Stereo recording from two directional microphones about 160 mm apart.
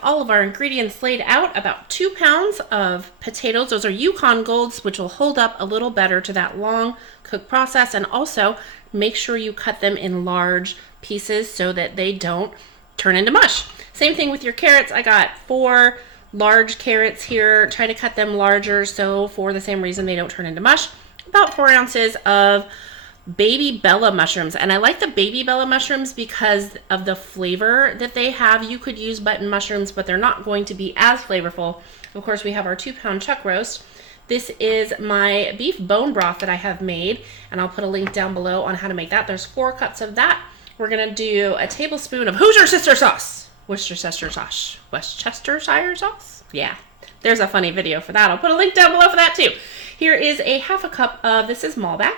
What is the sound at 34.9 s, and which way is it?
A woman's voice, 35° right (ahead or behind).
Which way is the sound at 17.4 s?
35° right (ahead or behind).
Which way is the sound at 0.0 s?
50° right (ahead or behind).